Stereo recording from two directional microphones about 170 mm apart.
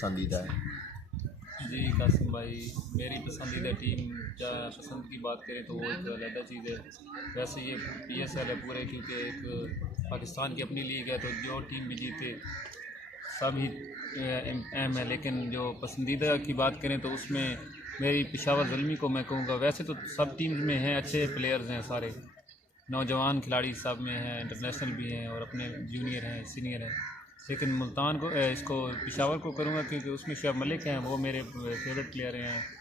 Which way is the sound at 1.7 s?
15° left (ahead or behind).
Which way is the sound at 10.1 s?
20° left (ahead or behind).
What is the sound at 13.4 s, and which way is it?
Speech, 15° left (ahead or behind).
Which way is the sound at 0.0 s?
15° left (ahead or behind).